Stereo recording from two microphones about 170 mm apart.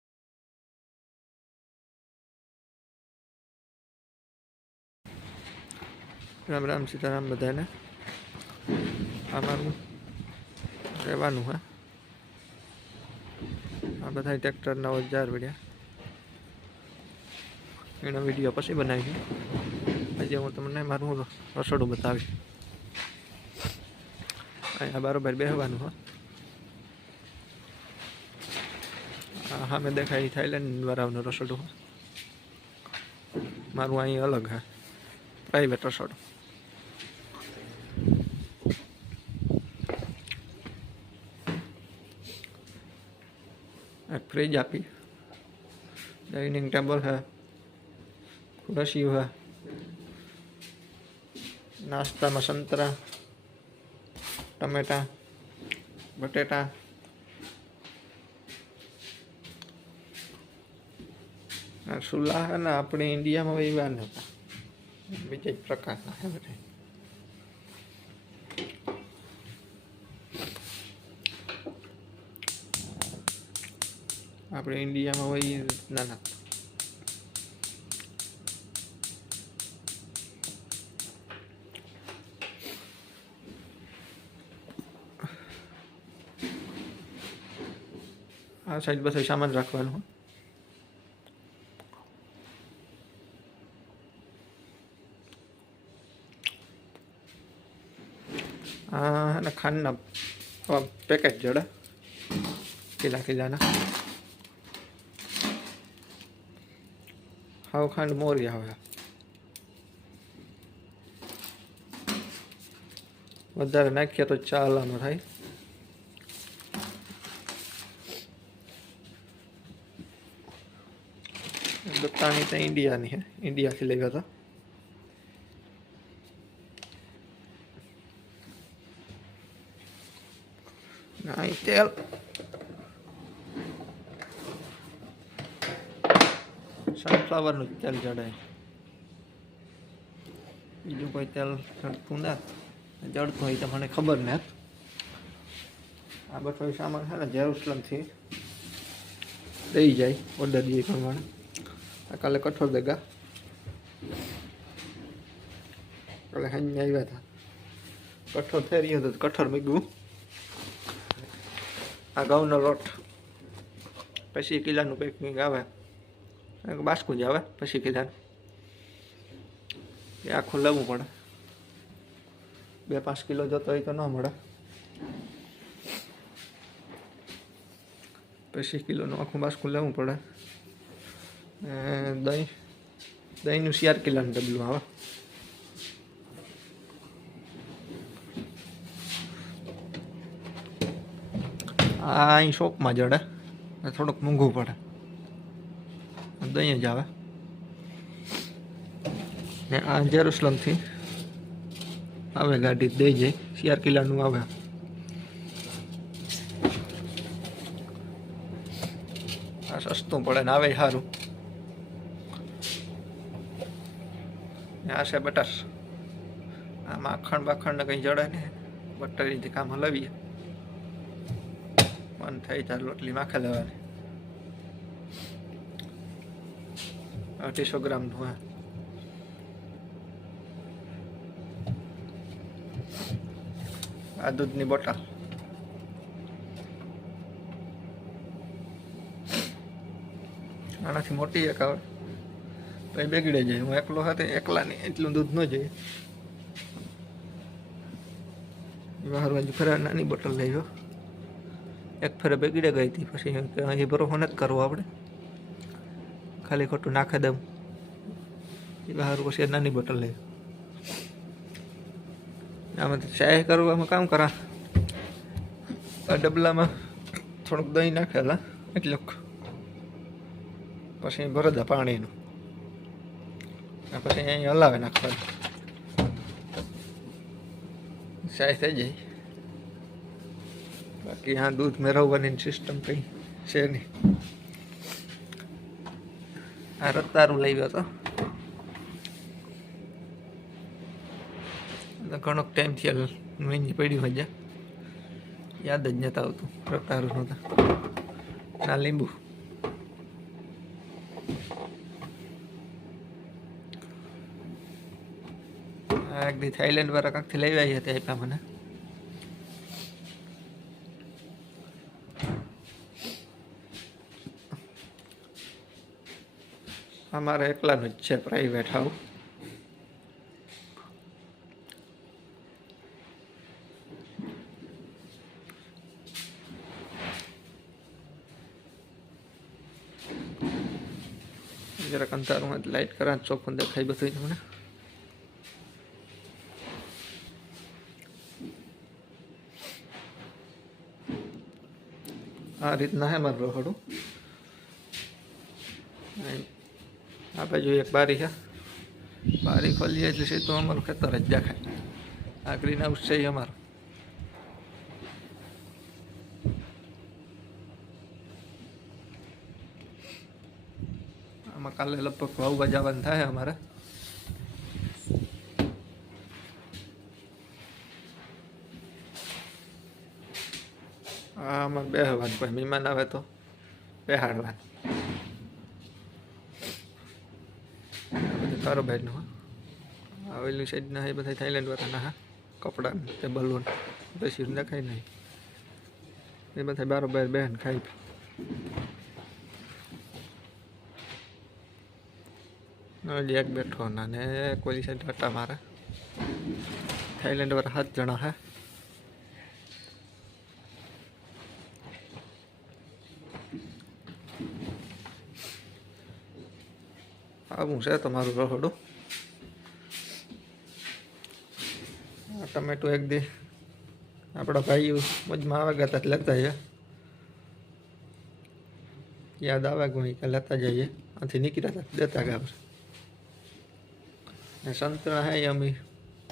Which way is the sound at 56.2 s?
5° left (ahead or behind).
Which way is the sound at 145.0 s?
35° right (ahead or behind).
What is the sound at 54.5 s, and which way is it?
Speech, 10° right (ahead or behind).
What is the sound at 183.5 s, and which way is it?
A man's voice, 15° right (ahead or behind).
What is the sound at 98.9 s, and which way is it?
Speech, 10° right (ahead or behind).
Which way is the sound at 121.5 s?
60° right (ahead or behind).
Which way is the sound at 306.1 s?
5° right (ahead or behind).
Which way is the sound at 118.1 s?
30° right (ahead or behind).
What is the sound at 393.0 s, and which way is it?
A man's voice, 5° right (ahead or behind).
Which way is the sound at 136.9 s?
5° right (ahead or behind).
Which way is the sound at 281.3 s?
15° right (ahead or behind).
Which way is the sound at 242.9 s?
15° right (ahead or behind).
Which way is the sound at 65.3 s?
Centre (ahead or behind).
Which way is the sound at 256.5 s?
Centre (ahead or behind).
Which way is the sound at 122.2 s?
5° right (ahead or behind).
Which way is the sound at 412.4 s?
Centre (ahead or behind).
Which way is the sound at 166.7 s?
5° right (ahead or behind).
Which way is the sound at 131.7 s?
20° right (ahead or behind).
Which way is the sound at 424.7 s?
5° right (ahead or behind).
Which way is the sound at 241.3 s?
15° right (ahead or behind).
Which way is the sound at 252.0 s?
5° right (ahead or behind).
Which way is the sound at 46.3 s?
5° right (ahead or behind).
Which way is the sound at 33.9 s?
Centre (ahead or behind).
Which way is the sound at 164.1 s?
5° right (ahead or behind).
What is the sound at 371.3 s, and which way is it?
A man's voice, centre (ahead or behind).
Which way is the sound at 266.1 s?
10° right (ahead or behind).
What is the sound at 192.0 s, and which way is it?
A man's voice, 20° right (ahead or behind).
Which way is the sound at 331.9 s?
5° left (ahead or behind).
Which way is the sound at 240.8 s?
5° right (ahead or behind).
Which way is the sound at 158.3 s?
15° right (ahead or behind).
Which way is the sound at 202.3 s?
5° right (ahead or behind).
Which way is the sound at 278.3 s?
15° right (ahead or behind).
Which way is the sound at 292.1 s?
Centre (ahead or behind).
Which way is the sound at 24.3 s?
Centre (ahead or behind).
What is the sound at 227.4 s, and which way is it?
A man's voice, 10° right (ahead or behind).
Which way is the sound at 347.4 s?
5° right (ahead or behind).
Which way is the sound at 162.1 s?
5° left (ahead or behind).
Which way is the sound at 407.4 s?
Centre (ahead or behind).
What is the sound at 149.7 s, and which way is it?
Speech, 5° right (ahead or behind).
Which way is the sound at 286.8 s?
Centre (ahead or behind).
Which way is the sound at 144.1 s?
30° right (ahead or behind).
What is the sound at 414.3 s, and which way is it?
Speech, centre (ahead or behind).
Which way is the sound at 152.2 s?
5° left (ahead or behind).